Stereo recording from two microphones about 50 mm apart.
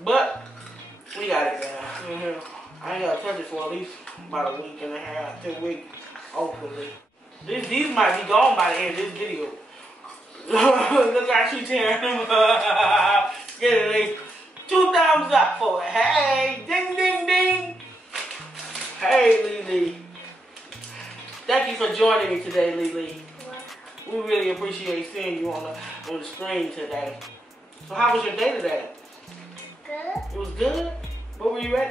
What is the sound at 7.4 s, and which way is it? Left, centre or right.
Music, centre.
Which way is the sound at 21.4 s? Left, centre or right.
Centre.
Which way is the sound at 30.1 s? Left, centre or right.
Centre.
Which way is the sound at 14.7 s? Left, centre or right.
Centre.